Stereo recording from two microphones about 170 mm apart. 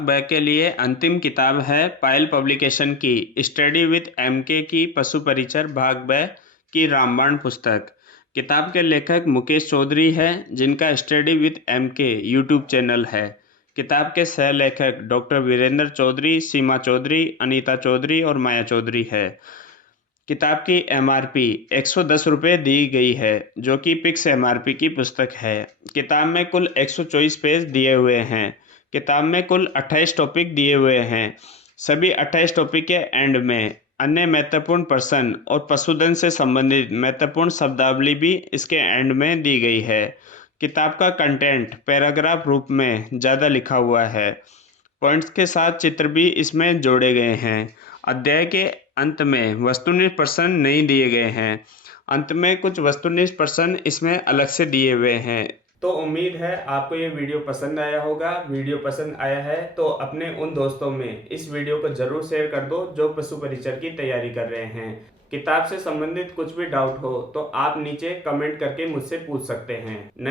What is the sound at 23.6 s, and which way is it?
Speech, 50° left (ahead or behind).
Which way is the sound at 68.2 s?
5° right (ahead or behind).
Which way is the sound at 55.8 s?
5° right (ahead or behind).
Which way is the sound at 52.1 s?
45° left (ahead or behind).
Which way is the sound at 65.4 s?
5° right (ahead or behind).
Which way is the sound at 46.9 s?
45° left (ahead or behind).